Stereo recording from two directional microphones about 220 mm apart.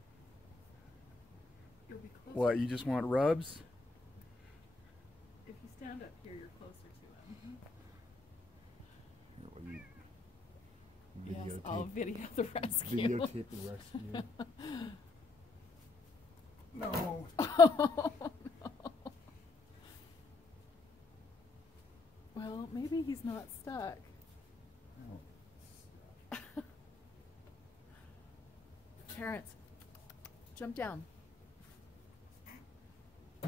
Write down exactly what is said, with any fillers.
You'll be closer. What, you just want rubs? If you stand up here, you're closer to him. Mm-hmm. Yes, videotape, I'll video the rescue. Videotape the rescue. No. Oh, no. Well, maybe he's not stuck. Oh. Terrence, jump down.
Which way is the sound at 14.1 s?
20° left (ahead or behind).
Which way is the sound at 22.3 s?
20° left (ahead or behind).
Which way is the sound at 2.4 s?
Centre (ahead or behind).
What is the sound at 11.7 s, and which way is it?
A woman's voice, 35° left (ahead or behind).